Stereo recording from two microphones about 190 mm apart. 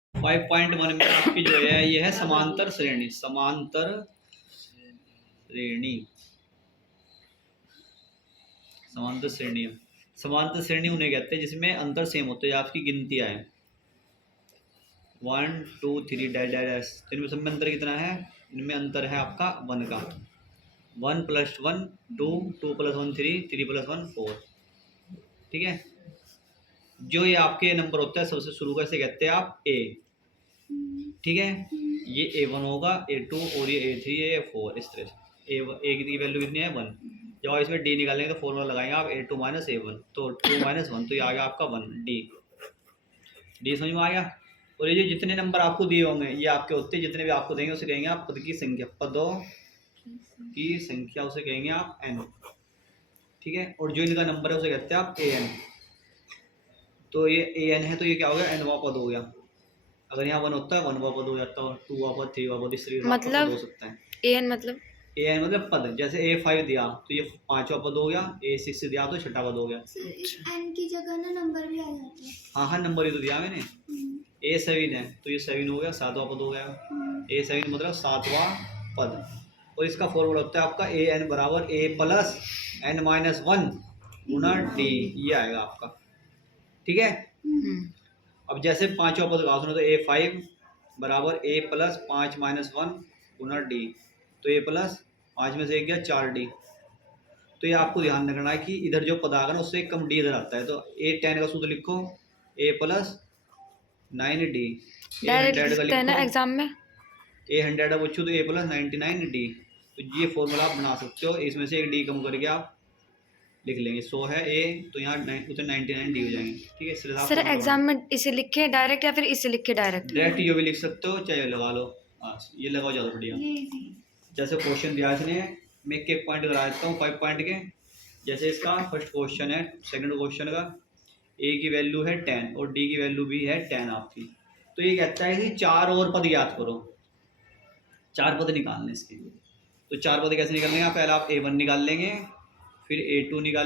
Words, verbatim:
Five point one में आपकी जो है ये है समांतर श्रेणी, समांतर श्रेणी, समांतर श्रेणी। समांतर श्रेणी उन्हें कहते हैं जिसमें अंतर सेम होते हैं, आपकी गिनतियाँ हैं one two three dash dash, तो इनमें सब में अंतर कितना है, इनमें अंतर है आपका वन का, one plus one two, two plus one three, three plus one four, ठीक है। जो ये आपके नंबर होता है सबसे शुरू का, इसे कहते हैं आप ए, ठीक है। ये ए वन होगा, ए टू और ये ए थ्री, ए फोर, इस तरह से। ए ए की वैल्यू कितनी है वन, जब इसमें डी निकालेंगे तो फॉर्मूला लगाएंगे आप ए टू माइनस ए वन, तो टू माइनस वन तो ये आ गया आपका वन, डी डी समझ में आ गया। और ये जो जितने नंबर आपको दिए होंगे ये आपके होते हैं, जितने भी आपको देंगे उसे कहेंगे आप पद की संख्या, पदों की संख्या उसे कहेंगे आप एन, ठीक है। और जो इनका नंबर है उसे कहते हैं आप ए एन, तो ये ए एन है तो ये क्या हो गया, एनवा पद हो गया। अगर यहाँ वन होता है वनवा पद हो जाता है, टू वा पद, थ्री वा पद, इस तरीके से मतलब हो सकता है। ए एन मतलब ए एन मतलब पद, जैसे ए फाइव दिया तो ये पांचवा पद हो गया, ए सिक्स दिया तो छठा पद हो गया। एन की जगह ना नंबर भी आ जाता है, हाँ हाँ नंबर ही तो दिया मैंने। ए सेवन है तो ये सेवन हो गया, सातवां पद हो गया, ए सेवन मतलब सातवां पद। और इसका फॉर्मूला होता है आपका ए एन बराबर ए प्लस एन माइनस वन गुना डी, ये आएगा आपका, ठीक है। अब जैसे पांचवा पद का सुनो तो ए फाइव बराबर ए प्लस पाँच माइनस वन गुना डी, तो ए प्लस पाँच में से एक गया चार डी। तो ये आपको ध्यान रखना है कि इधर जो पद आएगा ना उससे कम डी इधर आता है, तो ए टेन का सूत्र लिखो ए प्लस नाइन डी, हंड्रेड का लिखो एग्जाम में ए हंड्रेड पूछो तो ए प्लस नाइन्टी नाइन डी। तो ये फॉर्मूला आप बना सकते हो, इसमें से एक डी कम करके आप लिख लेंगे, सौ है ए तो यहाँ उधर नाइन्टी नाइन डी हो जाएंगे, ठीक है। सर, सर एग्जाम में इसे लिखे डायरेक्ट या फिर इसे लिखे डायरेक्ट, डायरेक्ट जो भी लिख सकते हो, चाहे लगा लो, हाँ ये लगाओ ज़्यादा बढ़िया। जैसे क्वेश्चन दिया इसने, मैं एक एक पॉइंट करा देता हूँ फाइव पॉइंट के। जैसे इसका फर्स्ट क्वेश्चन है, सेकंड क्वेश्चन का ए की वैल्यू है टेन और डी की वैल्यू भी है टेन आपकी। तो ये कहता है कि चार और पद याद करो, चार पद निकालने इसके लिए। तो चार पद कैसे निकालेंगे आप, पहले आप ए वन निकाल लेंगे, फिर ए टू निकाल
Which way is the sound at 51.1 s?
65° right (ahead or behind).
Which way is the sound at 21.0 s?
60° right (ahead or behind).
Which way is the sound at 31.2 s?
65° right (ahead or behind).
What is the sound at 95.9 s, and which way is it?
Speech, 70° right (ahead or behind).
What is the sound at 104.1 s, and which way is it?
Speech, 65° right (ahead or behind).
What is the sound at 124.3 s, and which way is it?
A man's voice, 70° right (ahead or behind).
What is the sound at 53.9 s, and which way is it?
Speech, 65° right (ahead or behind).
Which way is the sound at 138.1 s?
65° right (ahead or behind).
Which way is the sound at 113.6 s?
65° right (ahead or behind).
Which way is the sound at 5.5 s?
60° right (ahead or behind).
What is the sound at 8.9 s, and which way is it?
A man's voice, 70° right (ahead or behind).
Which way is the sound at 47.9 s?
65° right (ahead or behind).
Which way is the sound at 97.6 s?
65° right (ahead or behind).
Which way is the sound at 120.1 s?
65° right (ahead or behind).